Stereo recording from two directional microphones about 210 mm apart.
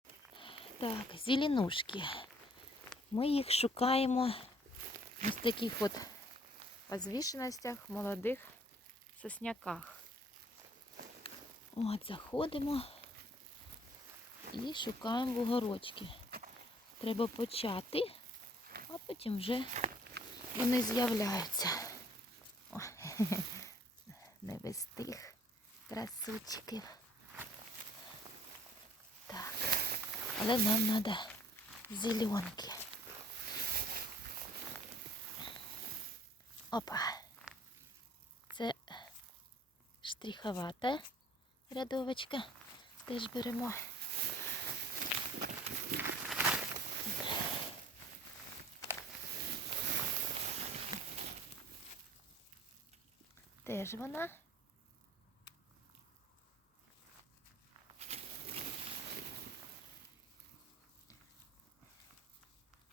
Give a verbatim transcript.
Так, зеленушки. Ми їх шукаємо ось в таких от возвишеностях, молодих сосняках. От, заходимо і шукаємо вугорочки. Треба почати, а потім вже вони з'являються. Не без тих красунчиків. Так, але нам треба зеленки. Опа. Це штриховата рядовочка. Теж беремо. Теж вона.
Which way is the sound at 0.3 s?
25° left (ahead or behind).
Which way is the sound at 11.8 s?
25° left (ahead or behind).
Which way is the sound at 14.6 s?
20° left (ahead or behind).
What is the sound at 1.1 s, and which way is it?
Speech, 25° left (ahead or behind).